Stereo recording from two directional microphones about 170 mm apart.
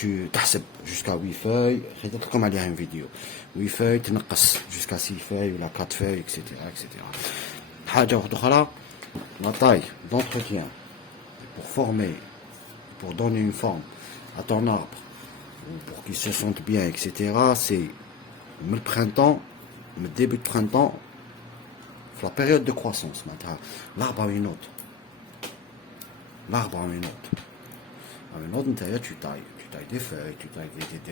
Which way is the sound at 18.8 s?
70° left (ahead or behind).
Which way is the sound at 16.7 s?
65° left (ahead or behind).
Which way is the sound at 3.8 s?
65° left (ahead or behind).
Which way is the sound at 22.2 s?
60° left (ahead or behind).